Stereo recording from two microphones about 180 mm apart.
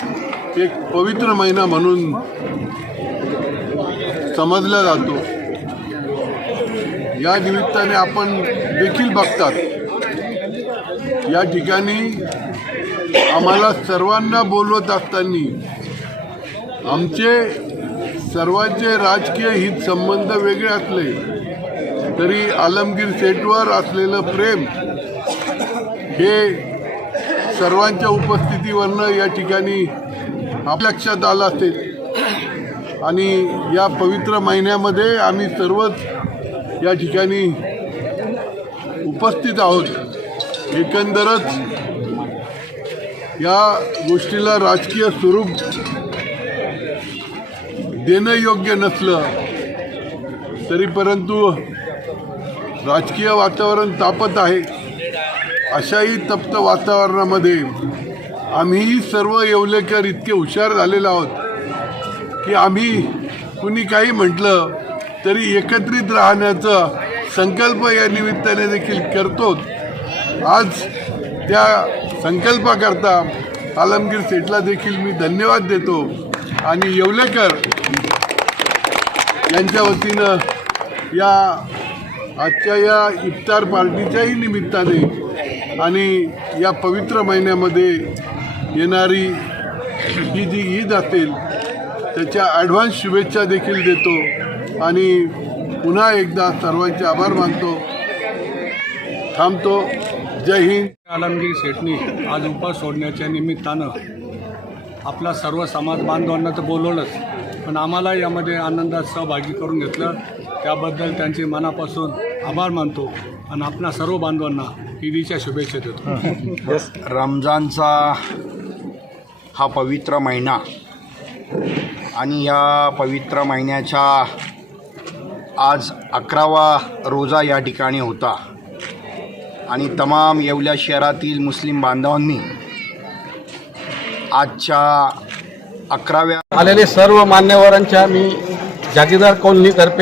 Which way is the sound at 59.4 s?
Centre (ahead or behind).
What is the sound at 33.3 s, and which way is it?
A man's voice, centre (ahead or behind).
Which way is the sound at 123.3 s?
5° left (ahead or behind).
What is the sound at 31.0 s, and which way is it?
A man's voice, 25° left (ahead or behind).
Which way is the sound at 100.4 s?
25° left (ahead or behind).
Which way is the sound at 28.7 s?
25° left (ahead or behind).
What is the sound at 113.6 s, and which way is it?
A man's voice, 25° left (ahead or behind).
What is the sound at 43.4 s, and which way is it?
A man's voice, 25° left (ahead or behind).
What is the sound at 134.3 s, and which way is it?
A man's voice, 20° left (ahead or behind).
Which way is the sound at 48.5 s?
Centre (ahead or behind).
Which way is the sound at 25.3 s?
50° right (ahead or behind).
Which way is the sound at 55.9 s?
25° left (ahead or behind).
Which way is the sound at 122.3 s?
20° left (ahead or behind).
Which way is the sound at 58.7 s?
25° left (ahead or behind).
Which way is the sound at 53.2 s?
25° left (ahead or behind).